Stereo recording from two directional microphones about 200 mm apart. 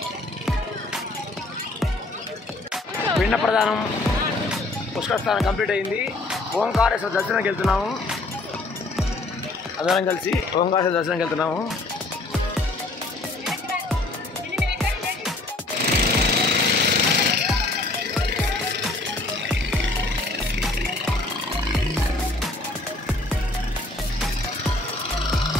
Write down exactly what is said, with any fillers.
పిండ ప్రదానం పుష్కర స్నానం కంప్లీట్ అయింది. ఓంకారేశ్వర దర్శనానికి వెళ్తున్నాము. అందరం కలిసి ఓంకారేశ్వర దర్శనానికి వెళ్తున్నాము.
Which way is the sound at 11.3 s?
10° left (ahead or behind).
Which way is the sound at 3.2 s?
Centre (ahead or behind).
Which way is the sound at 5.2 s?
Centre (ahead or behind).